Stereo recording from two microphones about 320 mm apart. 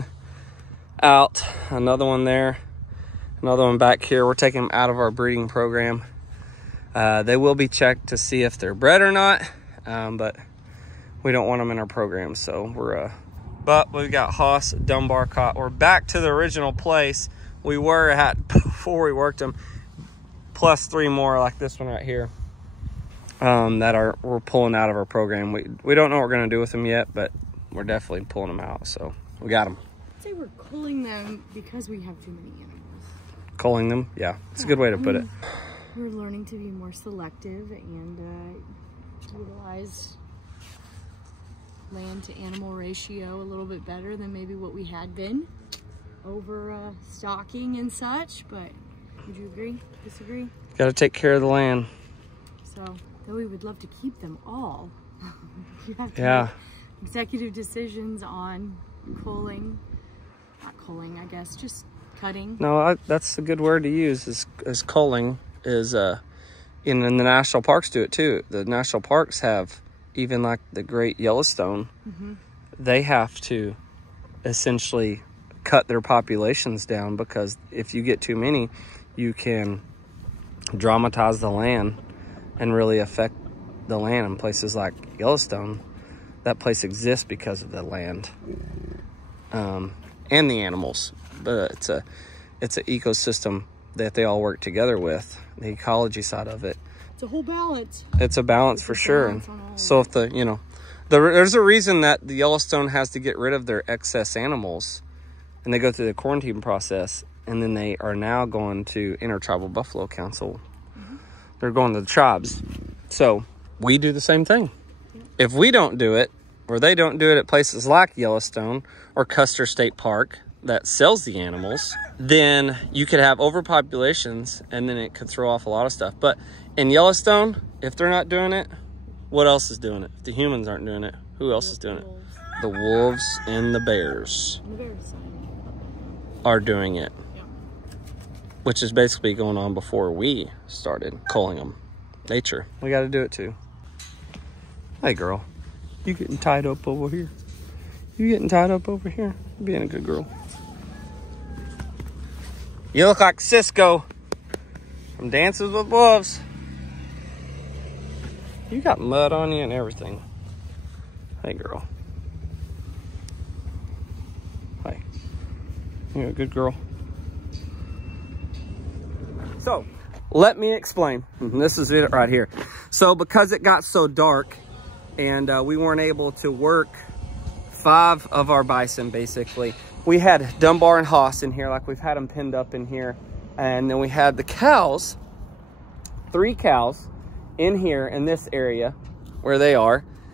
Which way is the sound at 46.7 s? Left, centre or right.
Centre.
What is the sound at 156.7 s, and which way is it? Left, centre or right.
Vehicle, right.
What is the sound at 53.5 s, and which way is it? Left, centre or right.
Speech, centre.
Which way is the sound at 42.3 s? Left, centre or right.
Centre.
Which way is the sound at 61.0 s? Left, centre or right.
Centre.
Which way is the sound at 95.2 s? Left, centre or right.
Centre.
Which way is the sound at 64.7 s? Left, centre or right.
Centre.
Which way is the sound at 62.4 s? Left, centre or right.
Centre.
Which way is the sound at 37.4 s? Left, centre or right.
Right.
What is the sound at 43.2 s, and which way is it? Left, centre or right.
Speech, right.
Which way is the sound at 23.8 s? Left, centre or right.
Centre.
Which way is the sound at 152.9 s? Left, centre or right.
Centre.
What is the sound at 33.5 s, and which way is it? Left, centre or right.
Speech, centre.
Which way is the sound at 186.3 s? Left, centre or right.
Centre.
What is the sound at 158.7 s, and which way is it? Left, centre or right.
Speech, centre.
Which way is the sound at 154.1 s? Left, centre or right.
Right.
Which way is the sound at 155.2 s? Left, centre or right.
Centre.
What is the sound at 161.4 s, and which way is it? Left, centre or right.
Speech, centre.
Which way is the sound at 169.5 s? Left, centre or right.
Centre.